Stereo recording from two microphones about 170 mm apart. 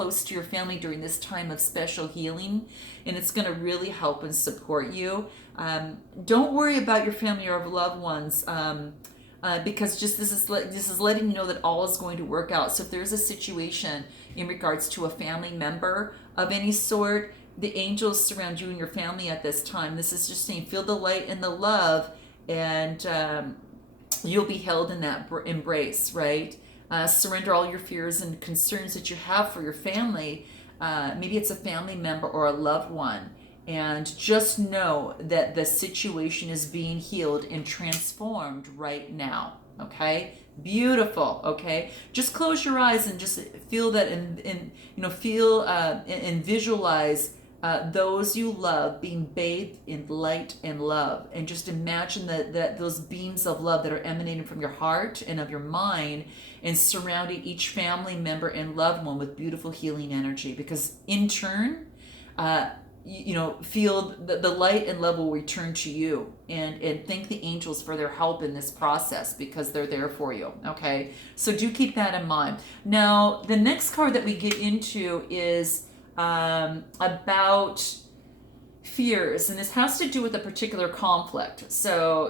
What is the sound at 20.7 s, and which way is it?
Speech, 25° left (ahead or behind).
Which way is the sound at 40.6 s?
25° left (ahead or behind).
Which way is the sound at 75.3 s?
20° left (ahead or behind).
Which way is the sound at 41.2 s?
25° left (ahead or behind).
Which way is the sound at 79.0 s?
20° left (ahead or behind).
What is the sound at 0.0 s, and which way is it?
Speech, 25° left (ahead or behind).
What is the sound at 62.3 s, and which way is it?
Speech, 25° left (ahead or behind).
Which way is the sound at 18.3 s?
25° left (ahead or behind).